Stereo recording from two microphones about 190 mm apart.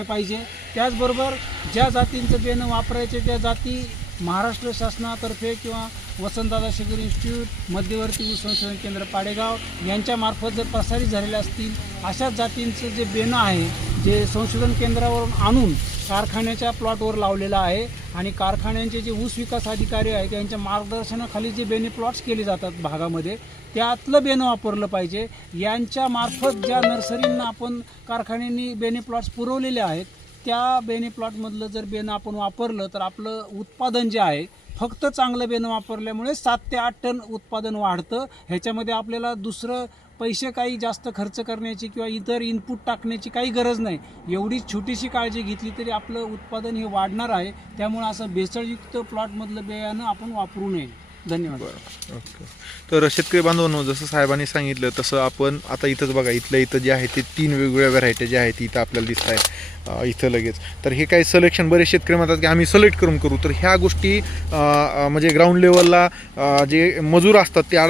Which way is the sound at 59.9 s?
Centre (ahead or behind).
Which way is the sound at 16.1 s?
5° left (ahead or behind).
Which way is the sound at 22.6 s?
5° left (ahead or behind).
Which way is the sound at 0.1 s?
5° left (ahead or behind).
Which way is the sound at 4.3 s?
5° left (ahead or behind).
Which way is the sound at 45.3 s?
Centre (ahead or behind).